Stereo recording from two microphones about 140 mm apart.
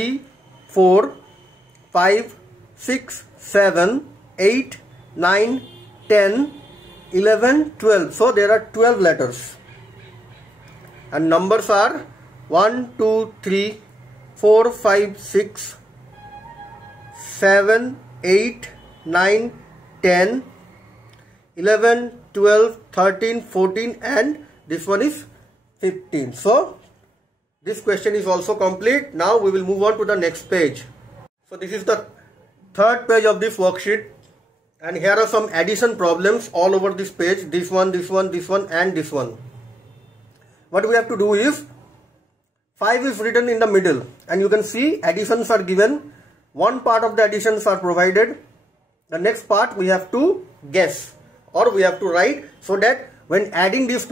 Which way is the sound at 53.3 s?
15° left (ahead or behind).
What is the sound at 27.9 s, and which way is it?
Speech, 5° left (ahead or behind).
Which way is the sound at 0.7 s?
10° left (ahead or behind).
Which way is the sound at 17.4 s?
5° left (ahead or behind).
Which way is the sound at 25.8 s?
35° left (ahead or behind).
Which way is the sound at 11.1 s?
15° left (ahead or behind).